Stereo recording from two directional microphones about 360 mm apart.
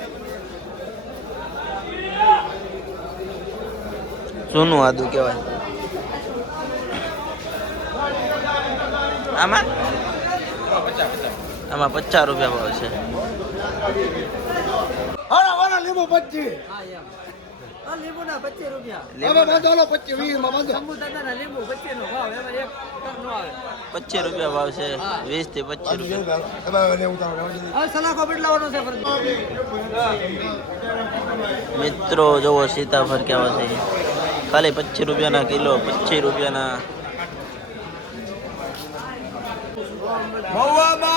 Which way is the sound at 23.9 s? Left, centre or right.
Centre.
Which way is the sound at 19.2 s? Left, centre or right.
Left.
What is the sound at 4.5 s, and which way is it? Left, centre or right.
A man's voice, centre.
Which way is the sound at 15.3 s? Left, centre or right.
Centre.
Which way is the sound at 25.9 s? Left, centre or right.
Left.